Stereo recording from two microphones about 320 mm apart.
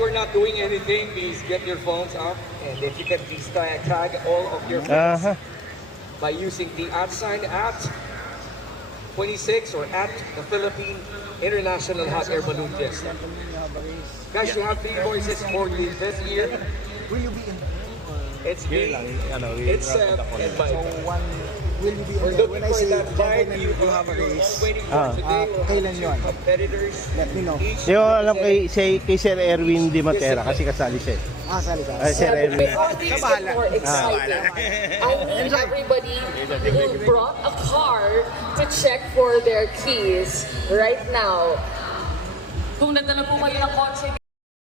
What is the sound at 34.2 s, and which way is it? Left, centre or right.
Speech, left.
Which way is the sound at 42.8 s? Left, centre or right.
Right.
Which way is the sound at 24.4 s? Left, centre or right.
Right.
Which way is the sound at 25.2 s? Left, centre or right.
Centre.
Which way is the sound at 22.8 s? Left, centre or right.
Right.